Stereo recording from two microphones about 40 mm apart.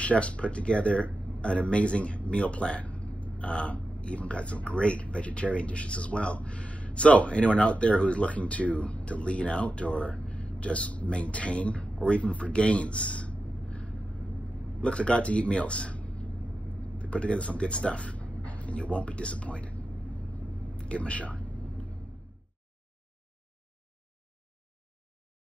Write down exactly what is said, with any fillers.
Chefs put together an amazing meal plan. Uh, even got some great vegetarian dishes as well. So anyone out there who's looking to, to lean out or just maintain or even for gains, look to Got to Eat Meals. They put together some good stuff and you won't be disappointed. Give them a shot.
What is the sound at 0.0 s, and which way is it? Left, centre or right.
Speech, left.